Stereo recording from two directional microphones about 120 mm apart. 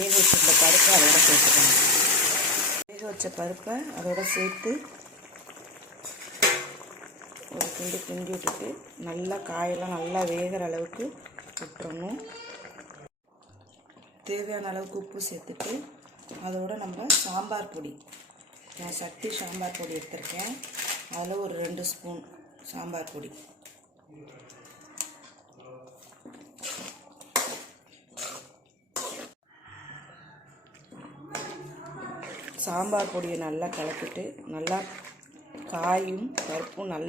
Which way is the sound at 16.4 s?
55° right (ahead or behind).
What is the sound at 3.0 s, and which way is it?
Speech, 15° right (ahead or behind).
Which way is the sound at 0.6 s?
10° right (ahead or behind).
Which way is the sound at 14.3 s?
50° right (ahead or behind).